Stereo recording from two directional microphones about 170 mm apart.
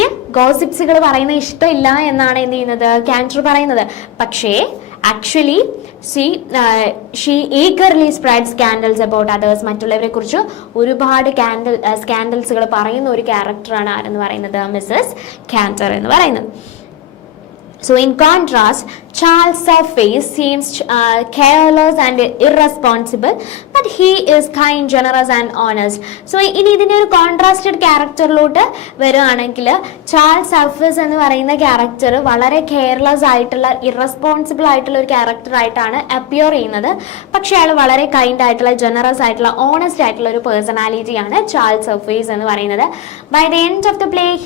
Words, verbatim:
ഗോസിപ്സുകൾ പറയുന്നത് ഇഷ്ടമില്ല എന്നാണ് എന്ത് ചെയ്യുന്നത് കാൻഡർ പറയുന്നത്. പക്ഷേ actually C she eagerly spread scandals about others. മറ്റുള്ളവരെ കുറിച്ച് ഒരുപാട് കാൻഡൽ സ്കാൻഡൽസുകൾ പറയുന്ന ഒരു ക്യാരക്ടറാണ് ആരെന്ന് പറയുന്നത് മിസ്സസ് കാൻഡർ എന്ന് പറയുന്നത്. So in contrast, Charles' surface seems uh, careless and irresponsible, but he is kind, generous and honest. So ഇനി ഇതിൻ്റെ ഒരു കോൺട്രാസ്റ്റഡ് ക്യാരക്ടറിലോട്ട് വരുവാണെങ്കിൽ ചാൾസ് സർഫേസ് എന്ന് പറയുന്ന ക്യാരക്ടർ വളരെ കെയർലെസ് ആയിട്ടുള്ള ഇറസ്പോൺസിബിൾ ആയിട്ടുള്ള ഒരു ക്യാരക്ടറായിട്ടാണ് അപ്പിയർ ചെയ്യുന്നത്. പക്ഷെ അയാൾ വളരെ കൈൻഡ് ആയിട്ടുള്ള ജനറസ് ആയിട്ടുള്ള ഓണസ്റ്റ് ആയിട്ടുള്ള ഒരു പേഴ്സണാലിറ്റിയാണ് ചാൾസ് സർഫേസ് എന്ന് പറയുന്നത്. By the end of the play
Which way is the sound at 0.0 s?
40° left (ahead or behind).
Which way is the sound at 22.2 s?
40° left (ahead or behind).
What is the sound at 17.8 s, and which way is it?
A woman's voice, 40° left (ahead or behind).